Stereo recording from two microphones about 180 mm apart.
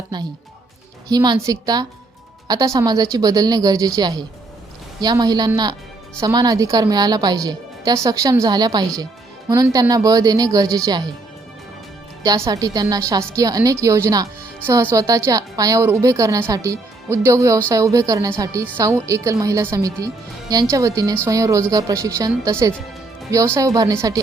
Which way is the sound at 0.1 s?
25° right (ahead or behind).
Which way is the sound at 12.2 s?
20° right (ahead or behind).